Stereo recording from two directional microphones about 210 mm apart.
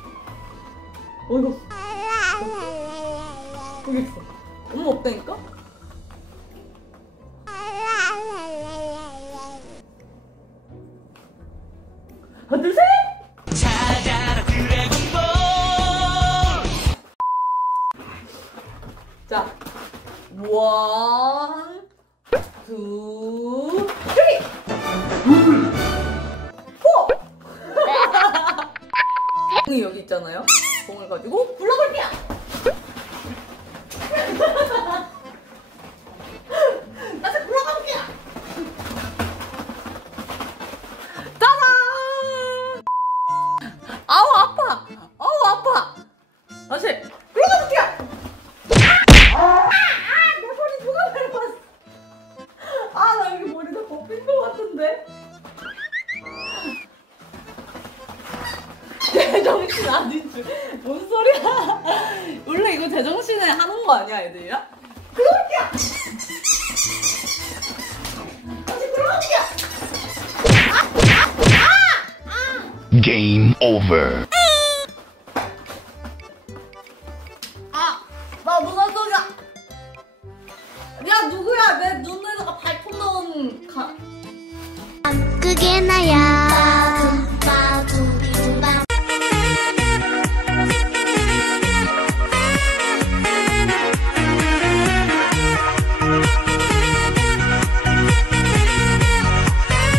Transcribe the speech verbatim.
어디 갔어? 여기 있어. 엄마 없다니까? 하나 둘 셋! 찾아라 드래곤볼! 자, 원, 투, 쓰리! 포! 공이 여기 있잖아요? 공을 가지고 굴러볼게요! 다시 굴러가볼게요! 짜잔! 아우 아파! 아우 아파! 다시 굴러가볼게요! 아! 아! 내 머리 누가 밟았어? 아, 나 여기 머리가 벗긴 것 같은데? 제정신 아닌 줄. 뭔 소리야? 원래 이거 제정신에 하는 거 아니야, 애들이야? 굴러갈게요! 다시 굴러갈게요! 아! 아! 아! Game over. 아! 나 무슨 소리야? 야, 누구야? 내 눈에다가 발톱 넣은 가... 그게 나야.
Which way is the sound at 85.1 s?
Centre (ahead or behind).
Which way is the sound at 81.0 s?
25° left (ahead or behind).